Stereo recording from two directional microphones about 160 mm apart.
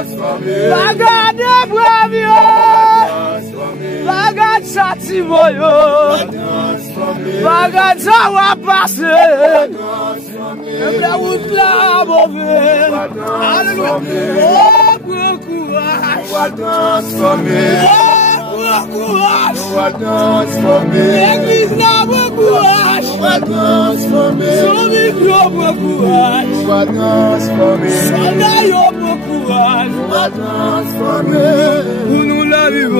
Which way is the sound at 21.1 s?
40° left (ahead or behind).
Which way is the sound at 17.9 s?
50° left (ahead or behind).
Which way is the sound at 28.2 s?
45° left (ahead or behind).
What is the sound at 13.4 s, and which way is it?
Speech, 65° left (ahead or behind).